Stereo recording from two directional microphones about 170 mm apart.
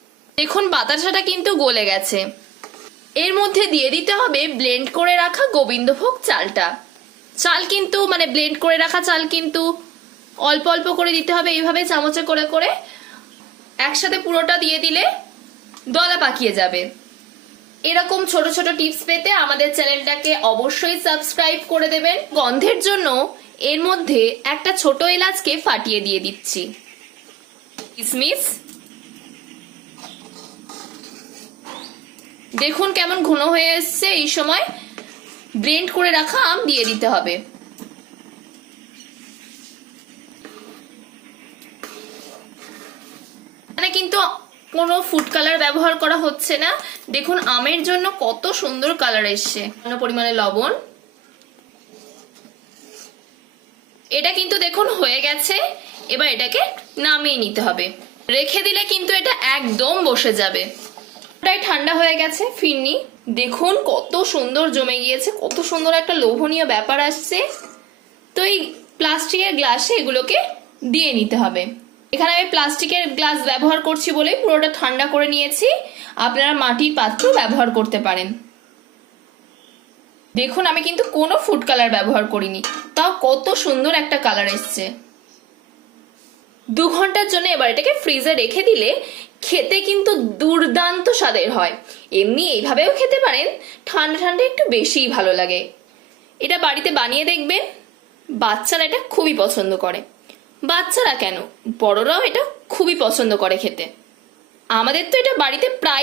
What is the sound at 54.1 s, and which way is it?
A woman's voice, 5° right (ahead or behind).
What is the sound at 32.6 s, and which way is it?
A woman's voice, centre (ahead or behind).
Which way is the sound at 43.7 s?
5° right (ahead or behind).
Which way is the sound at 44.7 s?
5° right (ahead or behind).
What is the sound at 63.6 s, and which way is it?
A woman's voice, 5° right (ahead or behind).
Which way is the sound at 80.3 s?
5° right (ahead or behind).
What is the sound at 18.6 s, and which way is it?
A woman's voice, 20° right (ahead or behind).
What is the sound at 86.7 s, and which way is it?
A woman's voice, 5° right (ahead or behind).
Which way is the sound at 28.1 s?
Centre (ahead or behind).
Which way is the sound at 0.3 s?
Centre (ahead or behind).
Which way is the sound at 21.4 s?
25° right (ahead or behind).